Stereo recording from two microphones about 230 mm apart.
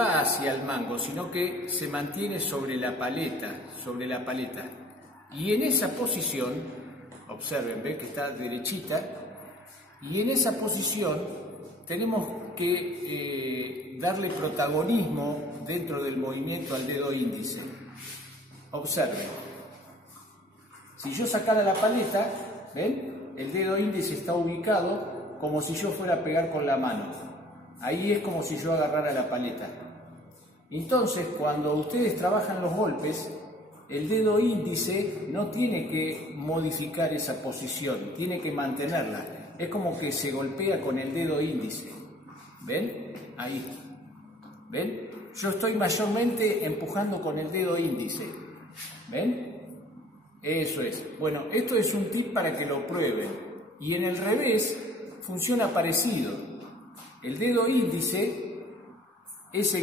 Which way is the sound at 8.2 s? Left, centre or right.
Centre.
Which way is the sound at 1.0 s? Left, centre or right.
Centre.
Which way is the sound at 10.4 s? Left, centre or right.
Centre.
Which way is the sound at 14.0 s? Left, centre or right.
Centre.